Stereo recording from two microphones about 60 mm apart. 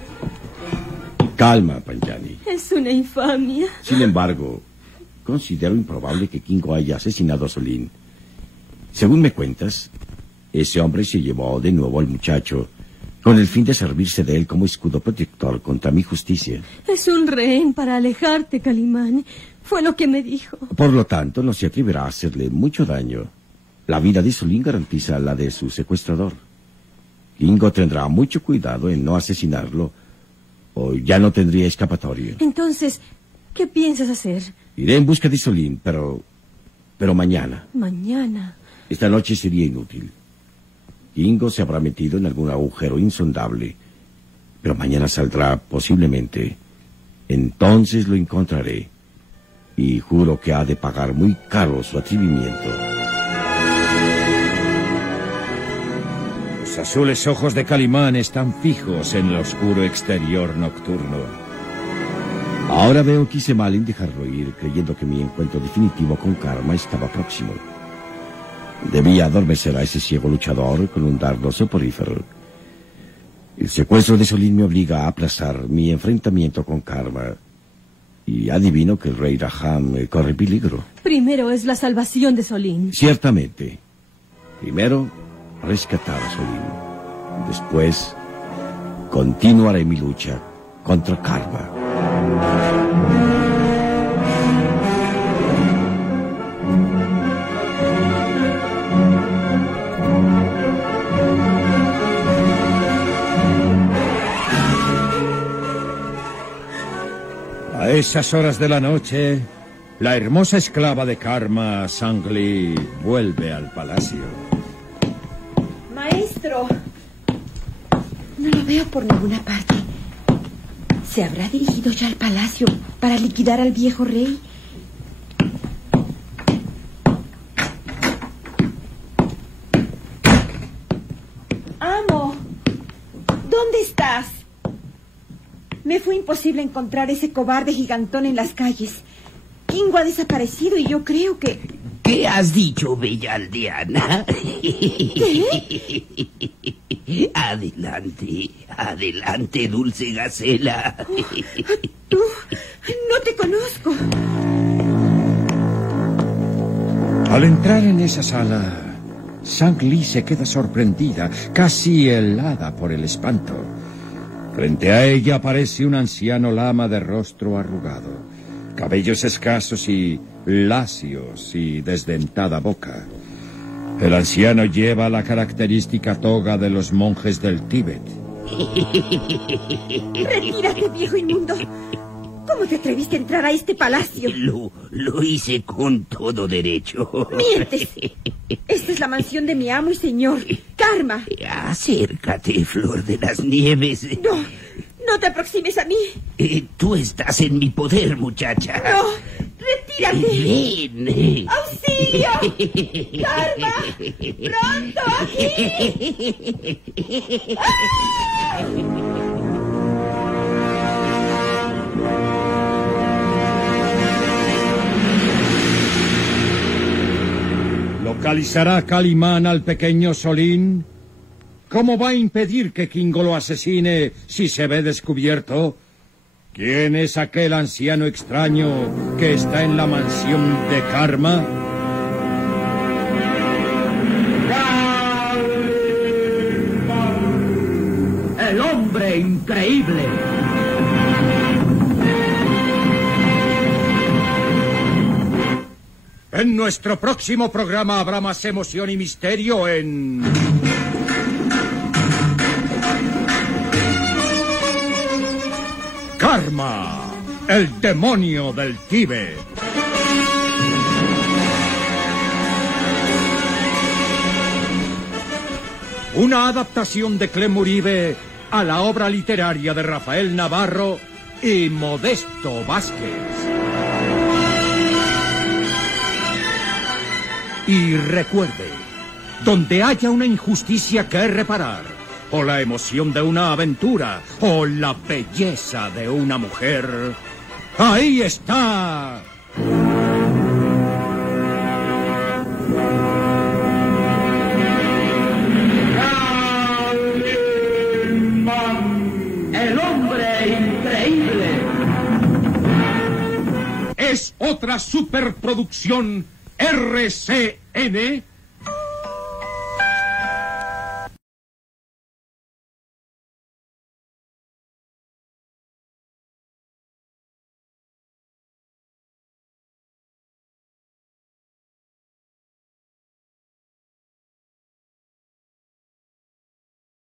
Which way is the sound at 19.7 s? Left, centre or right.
Left.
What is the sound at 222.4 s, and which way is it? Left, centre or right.
Speech, left.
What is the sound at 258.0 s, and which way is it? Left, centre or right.
A man's voice, left.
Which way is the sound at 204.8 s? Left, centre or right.
Left.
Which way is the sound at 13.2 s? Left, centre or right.
Left.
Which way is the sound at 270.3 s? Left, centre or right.
Left.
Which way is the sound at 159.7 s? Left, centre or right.
Left.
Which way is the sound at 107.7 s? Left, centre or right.
Left.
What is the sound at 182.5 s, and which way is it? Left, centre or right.
Speech, left.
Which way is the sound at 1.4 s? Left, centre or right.
Left.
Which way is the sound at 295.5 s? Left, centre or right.
Left.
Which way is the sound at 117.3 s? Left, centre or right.
Left.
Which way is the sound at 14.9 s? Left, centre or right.
Left.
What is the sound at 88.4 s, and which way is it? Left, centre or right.
Music, left.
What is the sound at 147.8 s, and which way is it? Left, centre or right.
Speech, left.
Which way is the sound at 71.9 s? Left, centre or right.
Left.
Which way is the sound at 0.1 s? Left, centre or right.
Left.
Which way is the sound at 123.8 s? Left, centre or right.
Left.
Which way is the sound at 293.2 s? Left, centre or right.
Left.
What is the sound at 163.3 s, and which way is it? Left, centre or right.
Speech, left.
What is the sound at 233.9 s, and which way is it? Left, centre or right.
Vehicle, left.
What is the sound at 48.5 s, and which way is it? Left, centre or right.
Speech, left.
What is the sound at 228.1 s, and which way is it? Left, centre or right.
Speech, left.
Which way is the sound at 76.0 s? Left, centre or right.
Left.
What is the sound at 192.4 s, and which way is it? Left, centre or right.
Speech, left.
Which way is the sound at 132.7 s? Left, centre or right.
Left.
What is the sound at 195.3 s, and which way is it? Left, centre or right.
A woman's voice, left.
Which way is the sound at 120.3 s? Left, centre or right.
Left.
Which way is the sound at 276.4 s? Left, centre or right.
Left.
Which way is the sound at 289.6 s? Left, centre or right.
Left.